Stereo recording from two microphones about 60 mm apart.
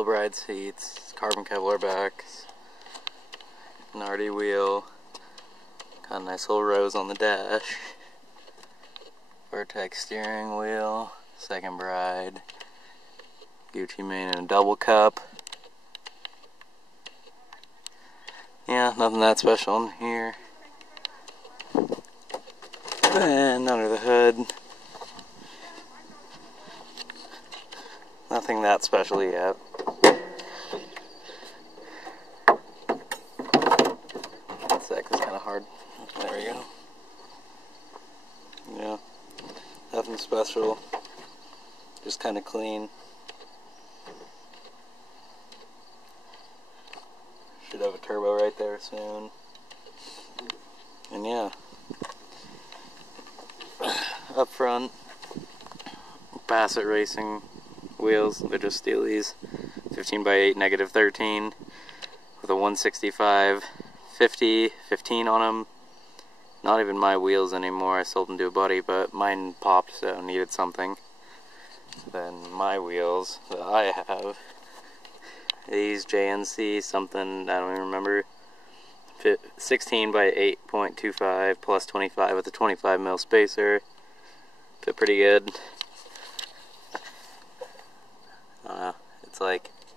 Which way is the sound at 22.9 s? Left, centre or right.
Left.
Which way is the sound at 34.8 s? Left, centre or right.
Right.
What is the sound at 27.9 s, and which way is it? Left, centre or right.
Speech, centre.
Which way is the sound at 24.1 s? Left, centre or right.
Left.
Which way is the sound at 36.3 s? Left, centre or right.
Centre.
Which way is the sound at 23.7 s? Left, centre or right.
Centre.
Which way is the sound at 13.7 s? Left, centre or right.
Centre.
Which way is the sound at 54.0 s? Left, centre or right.
Centre.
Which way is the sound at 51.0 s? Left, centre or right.
Centre.